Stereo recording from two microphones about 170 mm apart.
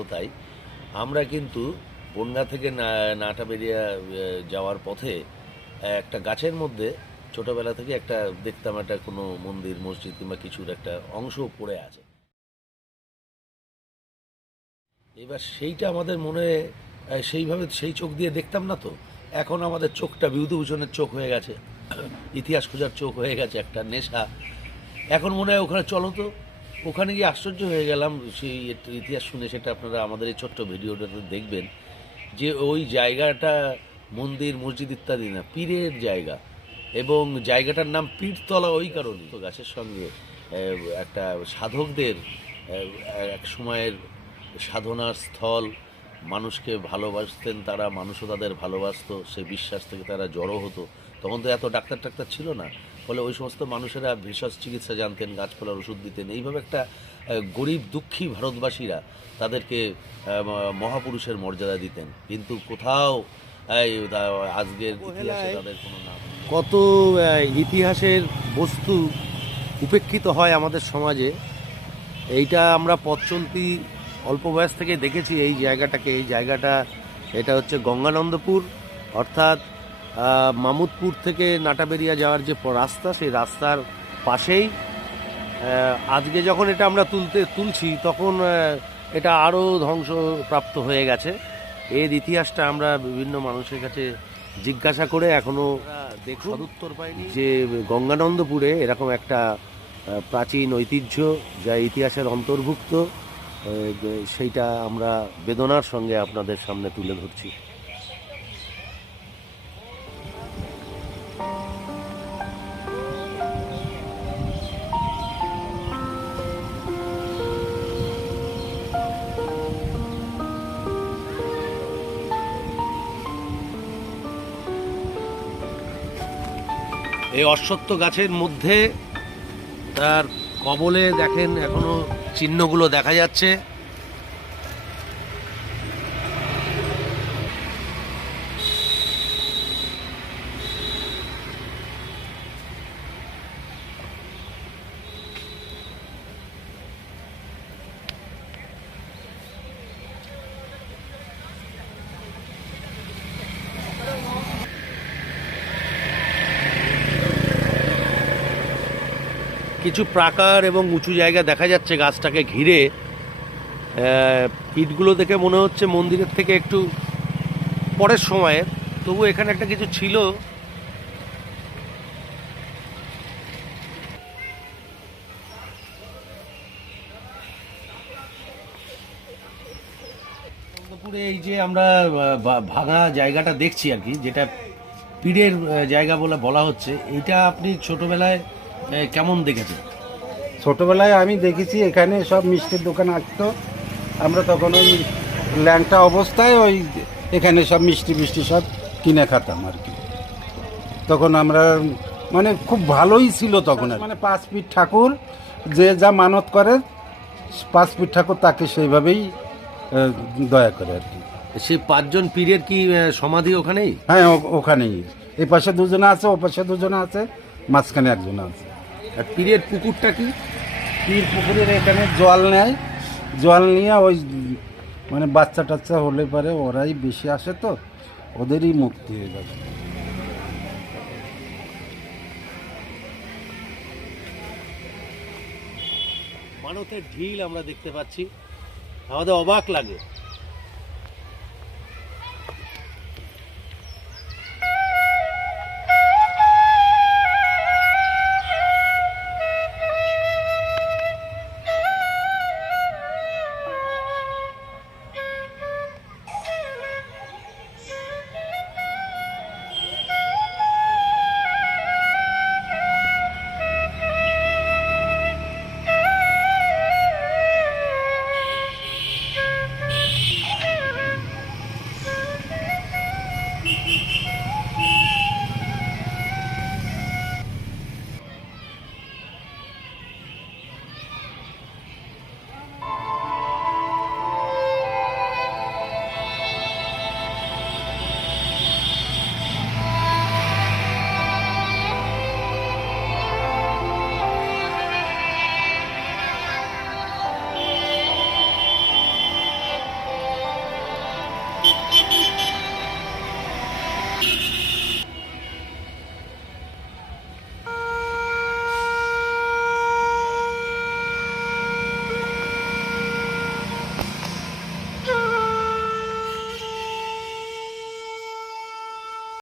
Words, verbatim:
তাই আমরা কিন্তু বনগাঁ থেকে নাটাবেড়িয়া যাওয়ার পথে একটা গাছের মধ্যে ছোটবেলা থেকে একটা দেখতাম একটা কোনো মন্দির মসজিদ কিংবা কিছুর একটা অংশ পড়ে আছে। এবার সেইটা আমাদের মনে সেইভাবে সেই চোখ দিয়ে দেখতাম না, তো এখন আমাদের চোখটা বিভূতিভূষণের চোখ হয়ে গেছে, ইতিহাস খোঁজার চোখ হয়ে গেছে, একটা নেশা। এখন মনে হয় ওখানে চলো তো, ওখানে গিয়ে আশ্চর্য হয়ে গেলাম সেই ইতিহাস শুনে। সেটা আপনারা আমাদের এই ছোট্ট ভিডিওটাতে দেখবেন যে ওই জায়গাটা মন্দির মসজিদ ইত্যাদি না, পীরের জায়গা, এবং জায়গাটার নাম পীরতলা ওই কারণে। তো গাছের সঙ্গে একটা সাধকদের এক সময়ের সাধনার স্থল, মানুষকে ভালোবাসতেন তারা, মানুষও তাদের ভালোবাসত, সেই বিশ্বাস থেকে তারা জড়ো হতো। তখন তো এত ডাক্তার টাক্তার ছিল না, ফলে ওই সমস্ত মানুষেরা ভেষজ চিকিৎসা জানতেন, গাছপালার ওষুধ দিতেন। এইভাবে একটা গরিব দুঃখী ভারতবাসীরা তাদেরকে মহাপুরুষের মর্যাদা দিতেন, কিন্তু কোথাও আজকের ইতিহাসে তাদের কোনো নাম। কত ইতিহাসের বস্তু উপেক্ষিত হয় আমাদের সমাজে, এইটা আমরা পথ চলতি অল্প বয়স থেকে দেখেছি। এই জায়গাটাকে এই জায়গাটা এটা হচ্ছে গঙ্গানন্দপুর, অর্থাৎ মামুদপুর থেকে নাটাবেড়িয়া যাওয়ার যে রাস্তা, সেই রাস্তার পাশেই। আজকে যখন এটা আমরা তুলতে তুলছি তখন এটা আরও ধ্বংসপ্রাপ্ত হয়ে গেছে। এর ইতিহাসটা আমরা বিভিন্ন মানুষের কাছে জিজ্ঞাসা করে এখনও দেখুন উত্তর পাইনি যে গঙ্গানন্দপুরে এরকম একটা প্রাচীন ঐতিহ্য যা ইতিহাসের অন্তর্ভুক্ত, সেইটা আমরা বেদনার সঙ্গে আপনাদের সামনে তুলে ধরছি। এই অশ্বত্থ গাছের মধ্যে তার কবলে দেখেন এখনো চিহ্নগুলো দেখা যাচ্ছে। কিছু প্রাকার এবং উঁচু জায়গা দেখা যাচ্ছে গাছটাকে ঘিরে। ইটগুলো দেখে মনে হচ্ছে মন্দিরের থেকে একটু পরের সময়ের, তবু এখানে একটা কিছু ছিল। পদ্মপুরে এই যে আমরা ভাঙা জায়গাটা দেখছি আর কি, যেটা পীরের জায়গা বলে বলা হচ্ছে, এইটা আপনি ছোটবেলায় কেমন দেখেছেন? ছোটবেলায় আমি দেখেছি এখানে সব মিষ্টির দোকান আসতো, আমরা তখন ওই ল্যাংটা অবস্থায় ওই এখানে সব মিষ্টি মিষ্টি সব কিনে খেতাম আর কি। তখন আমরা মানে খুব ভালোই ছিল তখন, মানে পাঁচ ফিট ঠাকুর যে যা মানত করে পাঁচ ফিট ঠাকুর তাকে সেইভাবেই দয়া করে আর কি। সেই পাঁচজন পীরের কি সমাধি ওখানেই? হ্যাঁ ওখানেই, এই পাশে দুজনে আছে, ও পাশে দুজনে আছে, মাঝখানে একজন আছে। আর পীরের পুকুরটা কি? পীর পুকুরের এখানে জল নেয়, জল নিয়ে ওই মানে বাচ্চা টাচ্চা হলে পরে ওরাই বেশি আসে, তো ওদেরই মুক্তি হয়ে যাবে। মানতের ঢিল আমরা দেখতে পাচ্ছি, আমাদের অবাক লাগে।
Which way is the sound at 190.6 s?
5° left (ahead or behind).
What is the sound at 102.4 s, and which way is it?
Speech, 25° right (ahead or behind).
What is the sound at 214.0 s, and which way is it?
Speech, 20° left (ahead or behind).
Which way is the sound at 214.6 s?
30° left (ahead or behind).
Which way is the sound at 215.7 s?
30° left (ahead or behind).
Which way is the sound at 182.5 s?
45° right (ahead or behind).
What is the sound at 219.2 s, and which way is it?
Speech, 25° right (ahead or behind).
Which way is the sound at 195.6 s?
20° left (ahead or behind).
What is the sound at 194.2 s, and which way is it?
Speech, 10° left (ahead or behind).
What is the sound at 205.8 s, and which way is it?
Speech, 30° left (ahead or behind).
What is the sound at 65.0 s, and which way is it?
Speech, 20° right (ahead or behind).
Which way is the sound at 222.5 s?
35° left (ahead or behind).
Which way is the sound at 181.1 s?
40° right (ahead or behind).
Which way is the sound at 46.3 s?
40° left (ahead or behind).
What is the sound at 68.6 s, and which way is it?
A man's voice, 15° right (ahead or behind).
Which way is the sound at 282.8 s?
Centre (ahead or behind).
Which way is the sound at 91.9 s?
15° right (ahead or behind).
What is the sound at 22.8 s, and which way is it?
Speech, 40° left (ahead or behind).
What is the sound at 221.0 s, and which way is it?
Speech, 40° left (ahead or behind).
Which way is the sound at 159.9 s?
10° right (ahead or behind).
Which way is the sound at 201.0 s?
25° left (ahead or behind).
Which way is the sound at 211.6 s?
30° right (ahead or behind).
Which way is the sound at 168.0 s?
10° right (ahead or behind).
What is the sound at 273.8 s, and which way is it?
Music, centre (ahead or behind).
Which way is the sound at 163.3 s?
35° right (ahead or behind).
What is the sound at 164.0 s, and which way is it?
Speech, 10° right (ahead or behind).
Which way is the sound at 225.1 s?
25° left (ahead or behind).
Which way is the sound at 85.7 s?
15° right (ahead or behind).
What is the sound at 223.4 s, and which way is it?
Speech, 20° left (ahead or behind).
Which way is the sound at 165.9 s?
35° right (ahead or behind).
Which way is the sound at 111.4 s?
Centre (ahead or behind).